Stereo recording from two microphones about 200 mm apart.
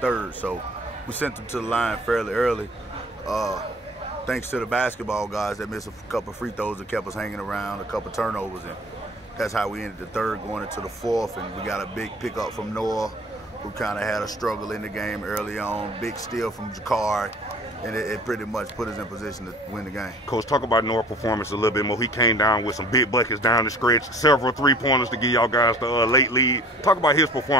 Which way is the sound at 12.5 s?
5° left (ahead or behind).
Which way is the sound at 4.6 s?
5° right (ahead or behind).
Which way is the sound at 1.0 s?
10° left (ahead or behind).